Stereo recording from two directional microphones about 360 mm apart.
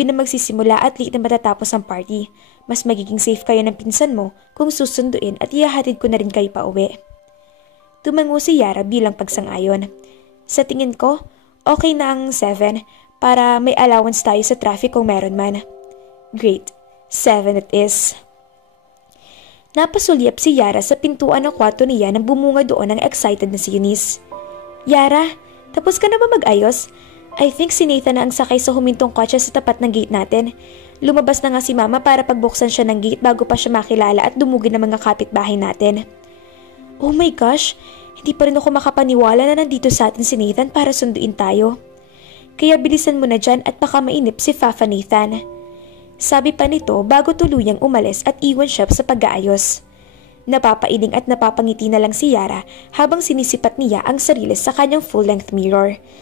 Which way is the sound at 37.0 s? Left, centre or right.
Left.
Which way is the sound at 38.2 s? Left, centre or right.
Left.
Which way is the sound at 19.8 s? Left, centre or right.
Left.